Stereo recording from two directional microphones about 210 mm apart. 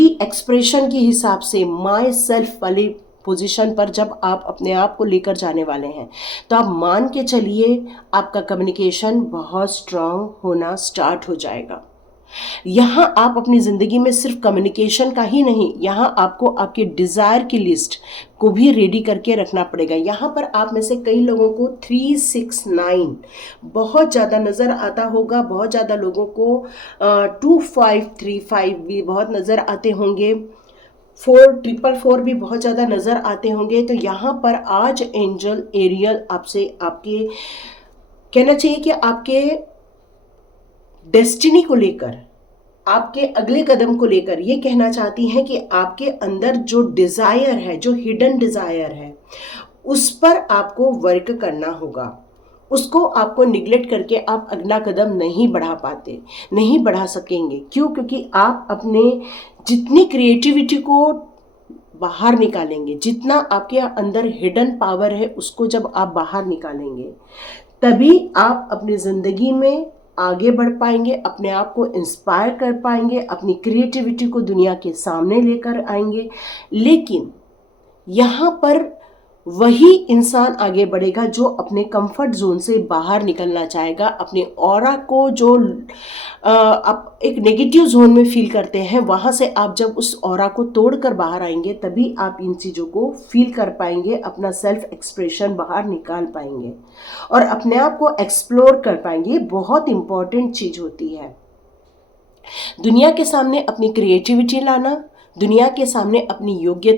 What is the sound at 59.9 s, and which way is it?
Speech, 30° left (ahead or behind).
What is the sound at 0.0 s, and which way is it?
Speech, 20° left (ahead or behind).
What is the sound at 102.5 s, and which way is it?
Speech, 25° left (ahead or behind).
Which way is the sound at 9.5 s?
10° left (ahead or behind).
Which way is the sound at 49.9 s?
35° left (ahead or behind).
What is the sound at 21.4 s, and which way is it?
Speech, 40° left (ahead or behind).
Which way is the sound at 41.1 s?
30° left (ahead or behind).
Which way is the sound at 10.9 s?
30° left (ahead or behind).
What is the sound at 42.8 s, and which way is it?
Speech, 40° left (ahead or behind).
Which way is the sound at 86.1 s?
30° left (ahead or behind).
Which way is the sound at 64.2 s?
25° left (ahead or behind).